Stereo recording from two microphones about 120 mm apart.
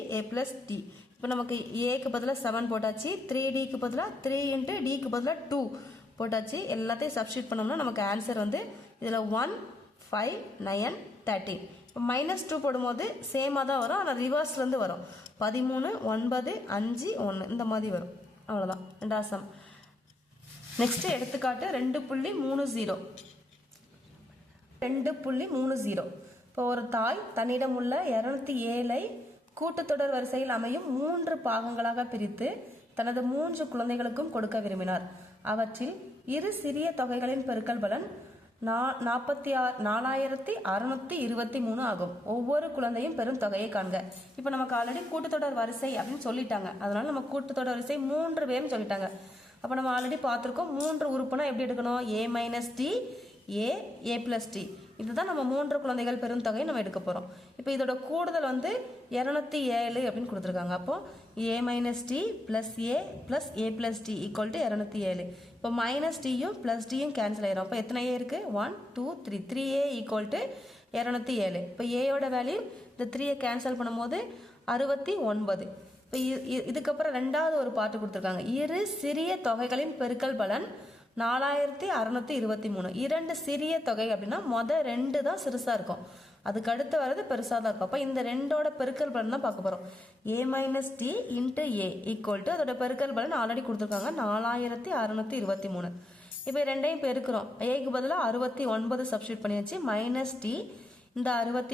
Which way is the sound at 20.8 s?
5° left (ahead or behind).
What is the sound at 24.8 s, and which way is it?
A woman's voice, 20° right (ahead or behind).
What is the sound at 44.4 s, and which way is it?
A woman's voice, 15° left (ahead or behind).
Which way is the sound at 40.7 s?
15° right (ahead or behind).